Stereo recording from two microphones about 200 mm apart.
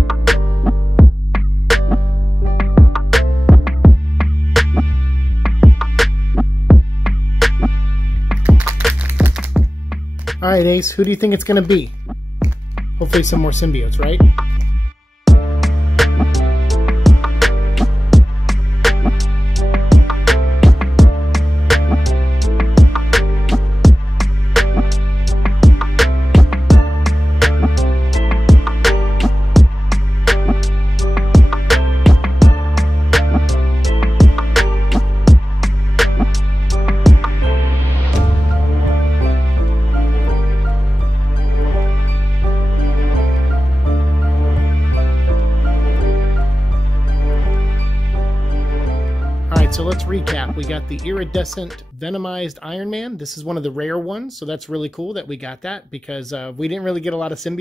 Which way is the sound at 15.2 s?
Centre (ahead or behind).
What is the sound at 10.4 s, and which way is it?
Speech, 15° left (ahead or behind).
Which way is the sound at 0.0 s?
Centre (ahead or behind).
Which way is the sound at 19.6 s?
Centre (ahead or behind).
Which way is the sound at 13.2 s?
35° left (ahead or behind).